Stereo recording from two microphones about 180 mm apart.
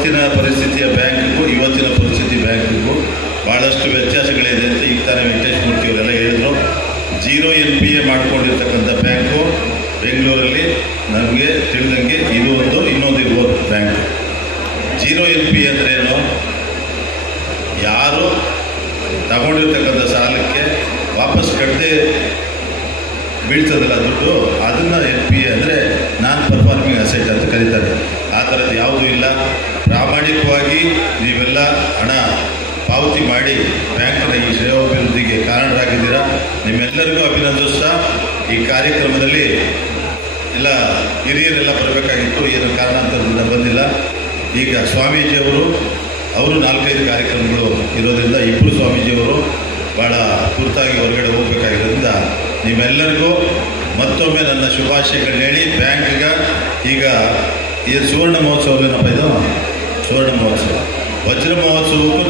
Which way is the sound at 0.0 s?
60° right (ahead or behind).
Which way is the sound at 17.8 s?
60° right (ahead or behind).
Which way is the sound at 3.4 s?
60° right (ahead or behind).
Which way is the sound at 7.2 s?
60° right (ahead or behind).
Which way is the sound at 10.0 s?
55° right (ahead or behind).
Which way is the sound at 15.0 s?
60° right (ahead or behind).